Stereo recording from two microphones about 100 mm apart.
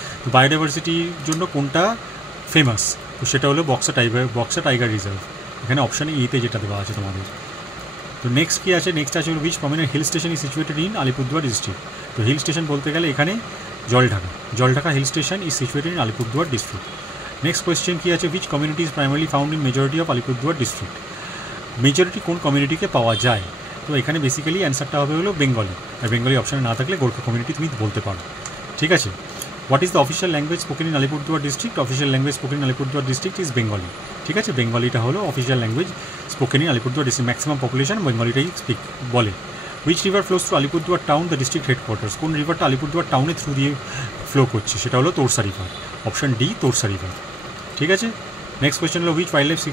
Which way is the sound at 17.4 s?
20° right (ahead or behind).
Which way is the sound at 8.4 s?
15° right (ahead or behind).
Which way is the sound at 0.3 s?
20° right (ahead or behind).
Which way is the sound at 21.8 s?
20° right (ahead or behind).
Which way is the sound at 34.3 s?
25° right (ahead or behind).